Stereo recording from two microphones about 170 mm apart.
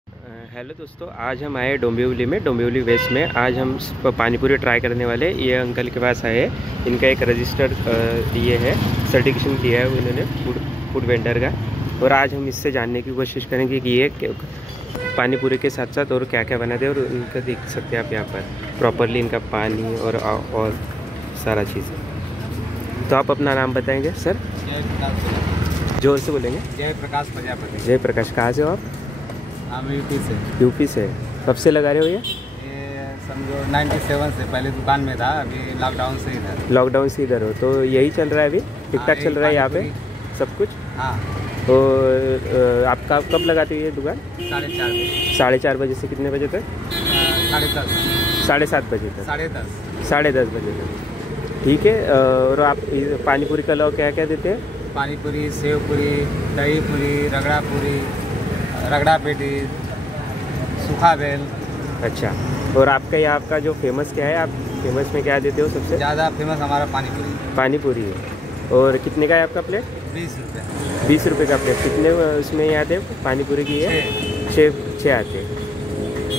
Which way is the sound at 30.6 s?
20° left (ahead or behind).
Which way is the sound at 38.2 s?
15° left (ahead or behind).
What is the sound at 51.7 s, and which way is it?
Speech, 15° left (ahead or behind).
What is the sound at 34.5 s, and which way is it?
Speech, 5° left (ahead or behind).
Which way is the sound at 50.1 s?
15° left (ahead or behind).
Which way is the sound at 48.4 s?
15° left (ahead or behind).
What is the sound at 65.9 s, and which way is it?
Speech, centre (ahead or behind).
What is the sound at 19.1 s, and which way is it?
Speech, 5° left (ahead or behind).